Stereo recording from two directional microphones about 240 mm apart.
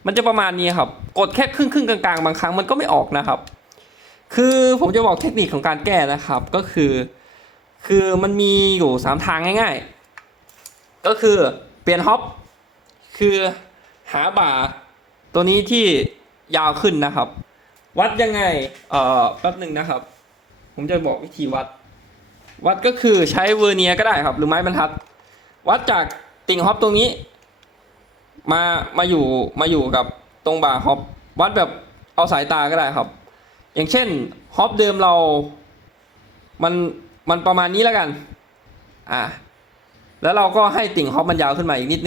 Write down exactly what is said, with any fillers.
มันจะประมาณนี้ครับกดแค่ครึ่งครึ่งกลางๆบางครั้งมันก็ไม่ออกนะครับคือผมจะบอกเทคนิคของการแก้นะครับก็คือคือมันมีอยู่สามทางง่ายๆก็คือเปลี่ยนฮอปคือหาบ่าตัวนี้ที่ยาวขึ้นนะครับวัดยังไงเอ่อแป๊บหนึ่งนะครับผมจะบอกวิธีวัดวัดก็คือใช้เวอร์เนียร์ก็ได้ครับหรือไม้บรรทัดวัดจากติ่งฮอปตรงนี้มามาอยู่มาอยู่กับตรงบ่าฮอปวัดแบบเอาสายตาก็ได้ครับอย่างเช่นฮอปเดิมเรามันมันประมาณนี้แล้วกันอ่ะแล้วเราก็ให้ติ่งฮอปมันยาวขึ้นมาอีกนิดนึง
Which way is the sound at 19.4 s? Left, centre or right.
Right.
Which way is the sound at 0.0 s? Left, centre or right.
Centre.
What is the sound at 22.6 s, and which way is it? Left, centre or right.
A man's voice, right.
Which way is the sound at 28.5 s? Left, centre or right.
Centre.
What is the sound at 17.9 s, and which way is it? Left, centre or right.
A man's voice, centre.